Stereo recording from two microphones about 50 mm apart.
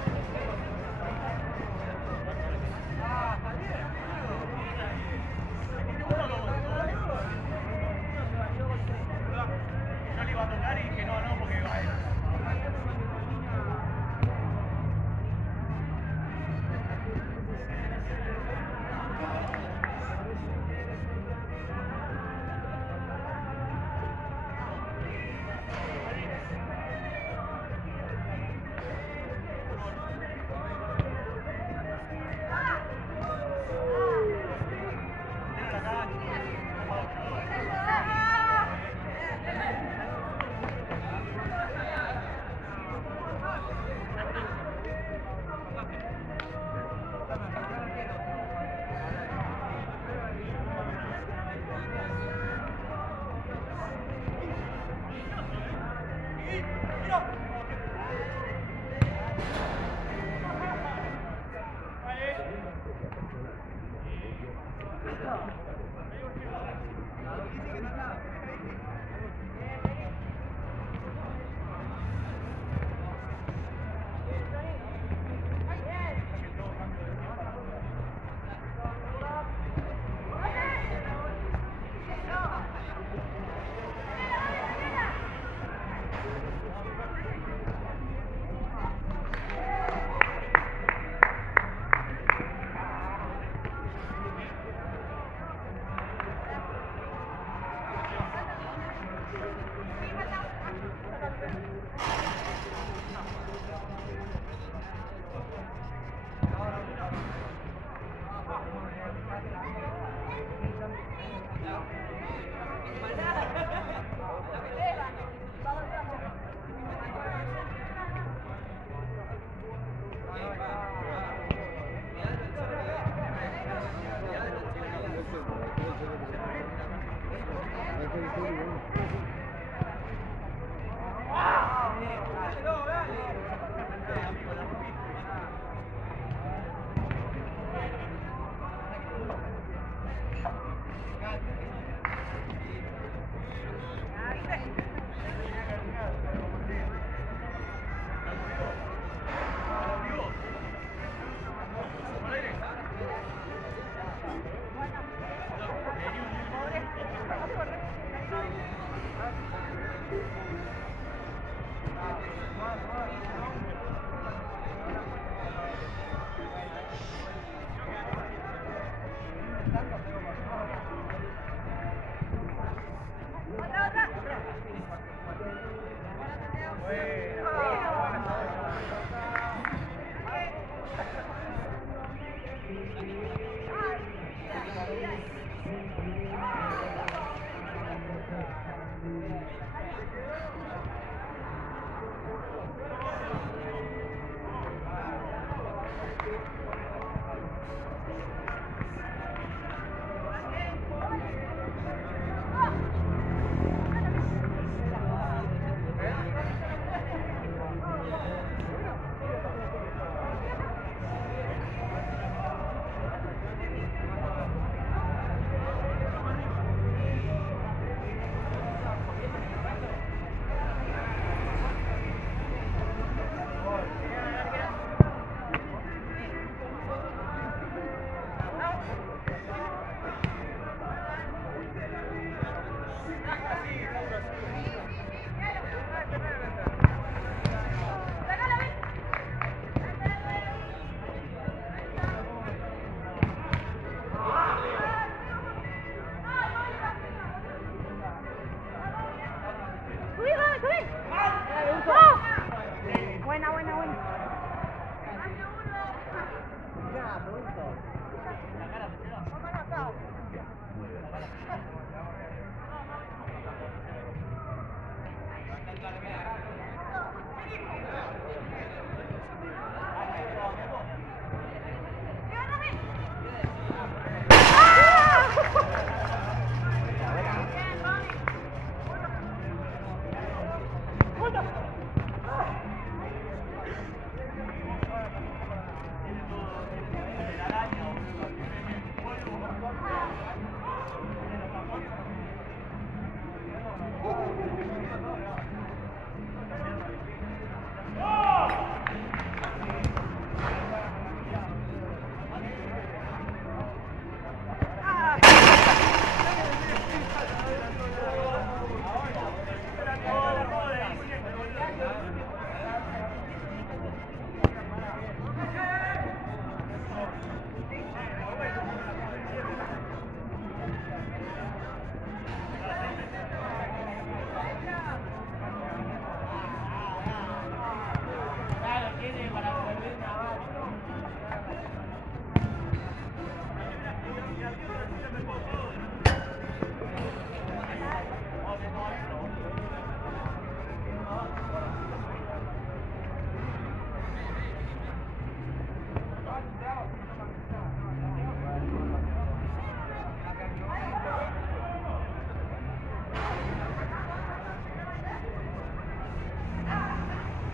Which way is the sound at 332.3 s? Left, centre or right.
Right.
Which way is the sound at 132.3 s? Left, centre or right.
Left.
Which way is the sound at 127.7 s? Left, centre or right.
Left.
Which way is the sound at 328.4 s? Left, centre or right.
Left.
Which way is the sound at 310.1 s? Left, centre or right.
Left.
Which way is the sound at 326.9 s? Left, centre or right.
Left.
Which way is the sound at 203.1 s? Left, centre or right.
Left.